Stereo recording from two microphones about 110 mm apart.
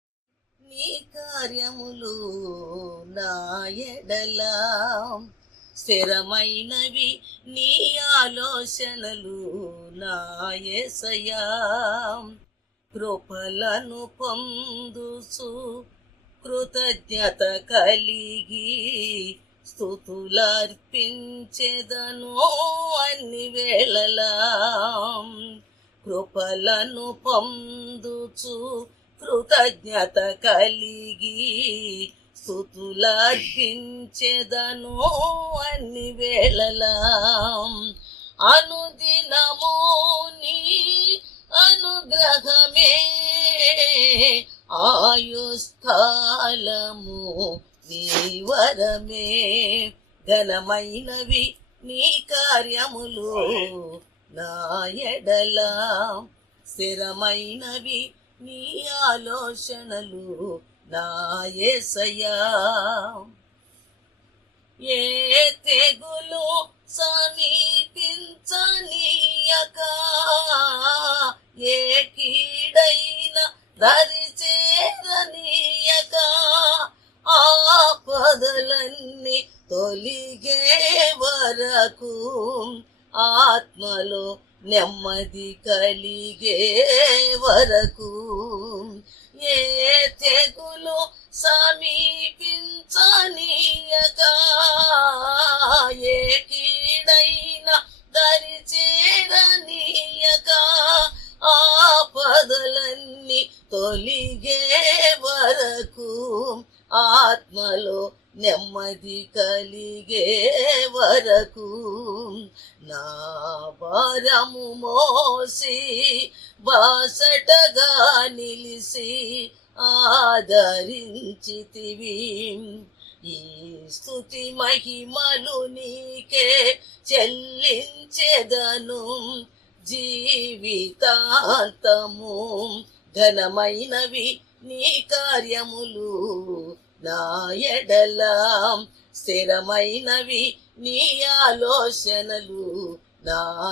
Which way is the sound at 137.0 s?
30° right (ahead or behind).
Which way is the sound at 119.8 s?
30° right (ahead or behind).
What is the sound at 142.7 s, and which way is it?
Mantra, 30° right (ahead or behind).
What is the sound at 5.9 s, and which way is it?
Speech, 10° left (ahead or behind).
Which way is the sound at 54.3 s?
30° right (ahead or behind).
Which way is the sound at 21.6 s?
25° right (ahead or behind).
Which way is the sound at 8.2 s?
35° right (ahead or behind).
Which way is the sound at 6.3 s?
5° left (ahead or behind).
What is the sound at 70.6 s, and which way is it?
Music, 30° right (ahead or behind).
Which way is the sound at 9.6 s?
5° left (ahead or behind).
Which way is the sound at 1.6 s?
15° right (ahead or behind).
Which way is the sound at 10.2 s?
30° right (ahead or behind).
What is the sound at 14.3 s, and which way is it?
Music, 30° right (ahead or behind).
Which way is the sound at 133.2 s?
25° right (ahead or behind).